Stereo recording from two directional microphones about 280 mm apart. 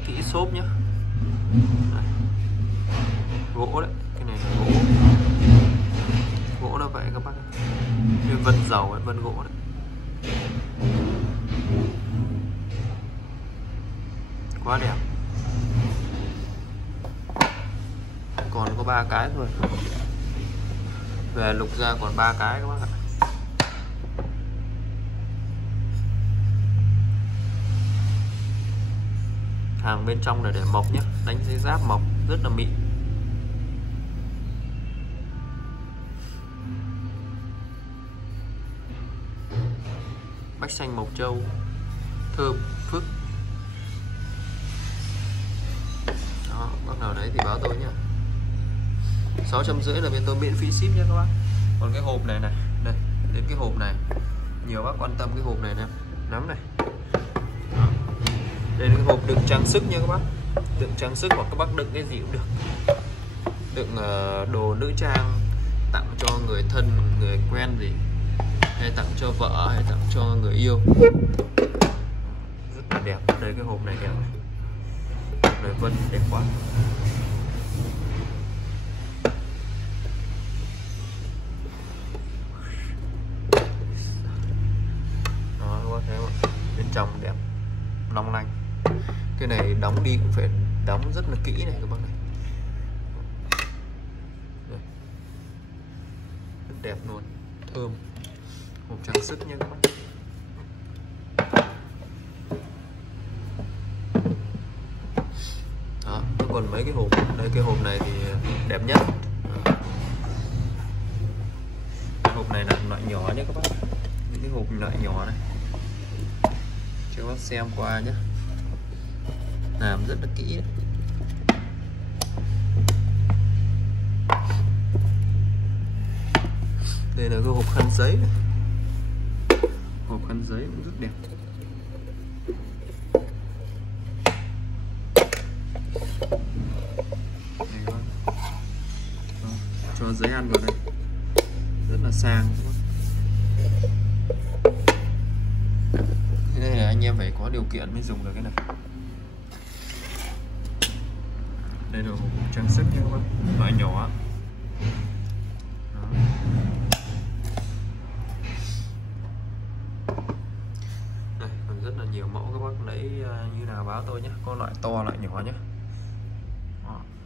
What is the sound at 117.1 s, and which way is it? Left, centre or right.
Speech, centre.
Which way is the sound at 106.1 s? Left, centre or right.
Centre.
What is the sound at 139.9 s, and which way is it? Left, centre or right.
Speech, centre.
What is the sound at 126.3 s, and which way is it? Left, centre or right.
Music, centre.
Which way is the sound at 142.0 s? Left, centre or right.
Centre.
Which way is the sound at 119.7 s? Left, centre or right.
Centre.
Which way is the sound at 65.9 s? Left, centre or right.
Centre.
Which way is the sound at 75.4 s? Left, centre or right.
Centre.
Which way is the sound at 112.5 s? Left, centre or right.
Centre.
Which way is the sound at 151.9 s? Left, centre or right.
Centre.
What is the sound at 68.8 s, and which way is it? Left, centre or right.
Speech, centre.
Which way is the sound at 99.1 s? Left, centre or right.
Centre.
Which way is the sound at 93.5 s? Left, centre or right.
Centre.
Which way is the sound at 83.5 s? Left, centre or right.
Centre.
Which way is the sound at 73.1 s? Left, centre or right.
Centre.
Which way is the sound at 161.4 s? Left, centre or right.
Centre.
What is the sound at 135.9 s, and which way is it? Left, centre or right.
Mechanisms, centre.